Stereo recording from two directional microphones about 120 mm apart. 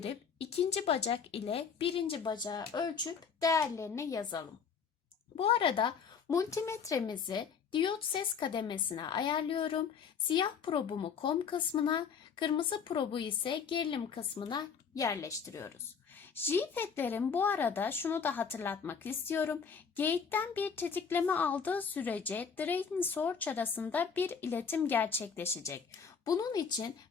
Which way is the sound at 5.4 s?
50° left (ahead or behind).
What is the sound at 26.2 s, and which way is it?
A woman's voice, 30° left (ahead or behind).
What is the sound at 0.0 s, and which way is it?
A woman's voice, 60° left (ahead or behind).